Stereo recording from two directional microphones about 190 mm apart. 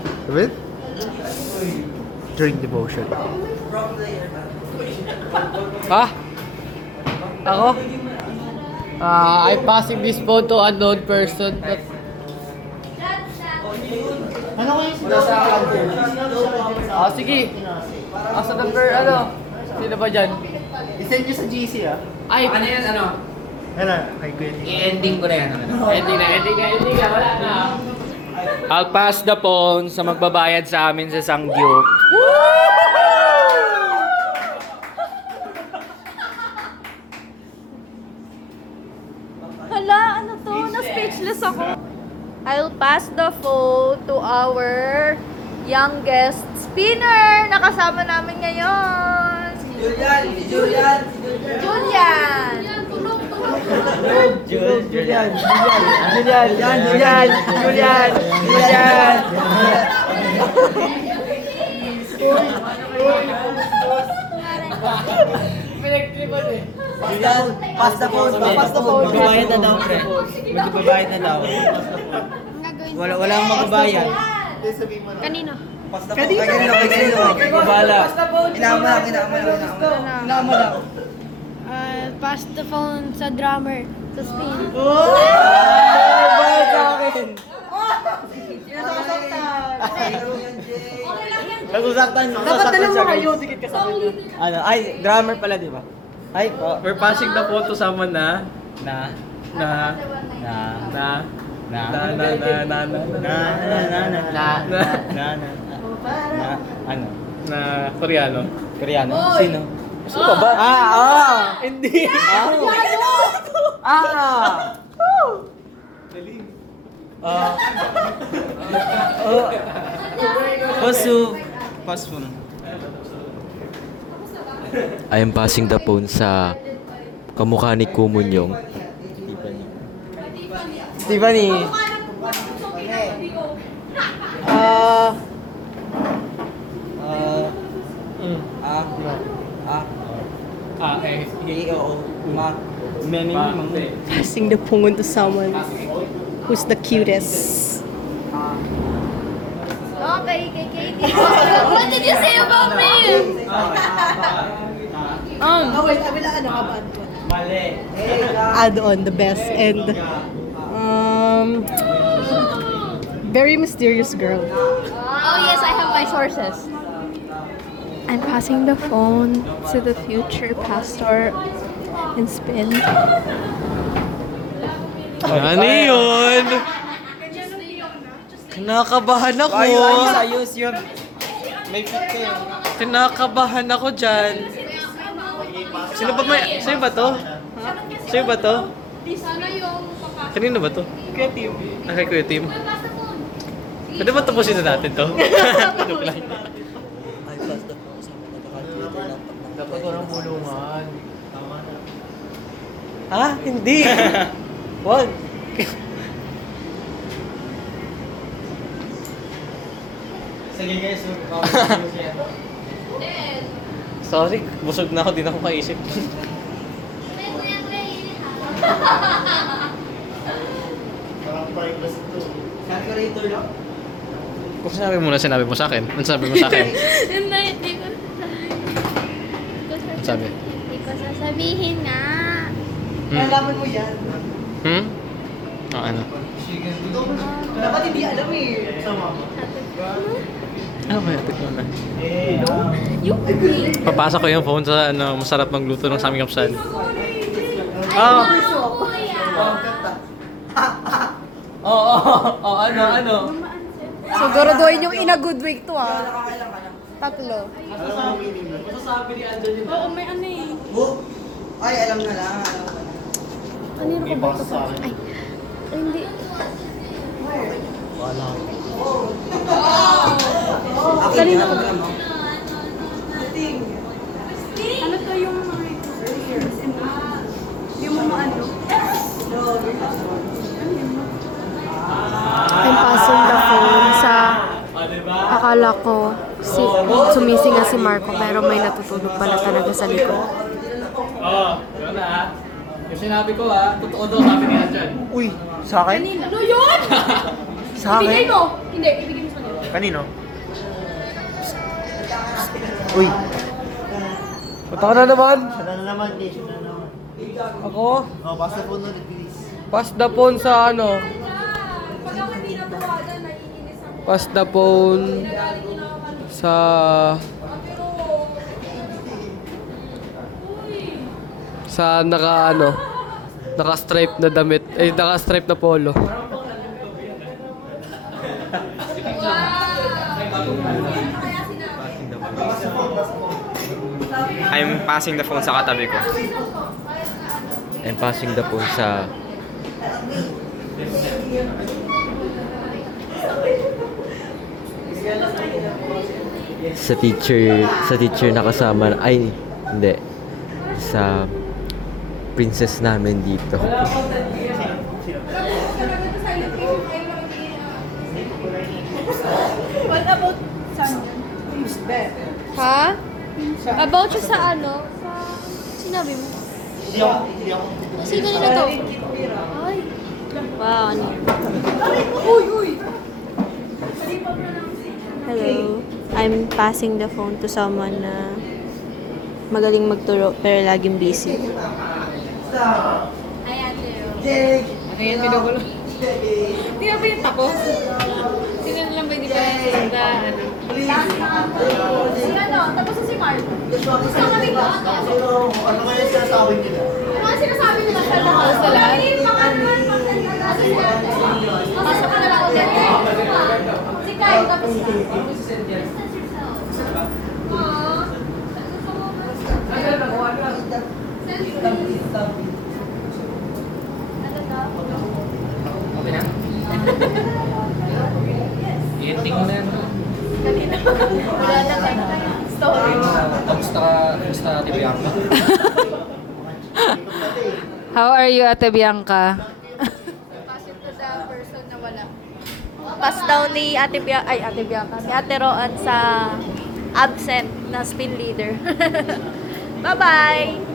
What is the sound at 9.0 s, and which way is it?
Speech, 15° right (ahead or behind).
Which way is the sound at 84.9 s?
10° right (ahead or behind).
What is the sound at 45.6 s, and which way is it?
Speech, 5° right (ahead or behind).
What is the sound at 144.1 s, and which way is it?
A woman's voice, 40° left (ahead or behind).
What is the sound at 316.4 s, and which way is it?
A man's voice, 45° left (ahead or behind).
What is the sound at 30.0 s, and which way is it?
Speech, 15° right (ahead or behind).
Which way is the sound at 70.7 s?
45° right (ahead or behind).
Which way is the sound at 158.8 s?
25° left (ahead or behind).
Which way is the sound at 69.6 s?
45° right (ahead or behind).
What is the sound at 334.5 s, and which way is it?
Speech, 5° right (ahead or behind).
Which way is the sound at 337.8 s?
Centre (ahead or behind).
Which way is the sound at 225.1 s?
5° left (ahead or behind).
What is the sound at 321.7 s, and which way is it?
A man's voice, 45° left (ahead or behind).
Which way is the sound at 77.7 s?
35° right (ahead or behind).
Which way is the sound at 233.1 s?
20° right (ahead or behind).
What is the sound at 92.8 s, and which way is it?
Chatter, 10° right (ahead or behind).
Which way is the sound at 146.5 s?
40° left (ahead or behind).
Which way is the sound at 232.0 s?
15° right (ahead or behind).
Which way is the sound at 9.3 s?
25° right (ahead or behind).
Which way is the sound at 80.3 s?
20° right (ahead or behind).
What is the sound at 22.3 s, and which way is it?
A woman's voice, 30° left (ahead or behind).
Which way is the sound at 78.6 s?
25° right (ahead or behind).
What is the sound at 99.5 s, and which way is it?
Speech, 10° right (ahead or behind).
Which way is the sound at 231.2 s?
25° right (ahead or behind).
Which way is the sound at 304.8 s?
10° right (ahead or behind).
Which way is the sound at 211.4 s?
10° right (ahead or behind).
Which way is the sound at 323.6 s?
45° left (ahead or behind).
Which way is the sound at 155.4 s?
25° right (ahead or behind).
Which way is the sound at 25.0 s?
25° right (ahead or behind).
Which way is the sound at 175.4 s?
15° right (ahead or behind).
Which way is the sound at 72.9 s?
15° right (ahead or behind).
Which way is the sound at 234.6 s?
15° right (ahead or behind).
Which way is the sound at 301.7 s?
20° left (ahead or behind).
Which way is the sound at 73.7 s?
35° right (ahead or behind).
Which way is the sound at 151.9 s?
20° left (ahead or behind).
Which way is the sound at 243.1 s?
Centre (ahead or behind).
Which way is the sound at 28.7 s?
10° right (ahead or behind).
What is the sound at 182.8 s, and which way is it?
A man's voice, 5° right (ahead or behind).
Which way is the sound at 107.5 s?
10° right (ahead or behind).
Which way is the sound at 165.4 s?
15° left (ahead or behind).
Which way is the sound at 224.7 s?
15° right (ahead or behind).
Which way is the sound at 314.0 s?
30° left (ahead or behind).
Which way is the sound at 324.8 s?
45° left (ahead or behind).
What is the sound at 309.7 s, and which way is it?
Speech, 5° right (ahead or behind).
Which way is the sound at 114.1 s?
15° right (ahead or behind).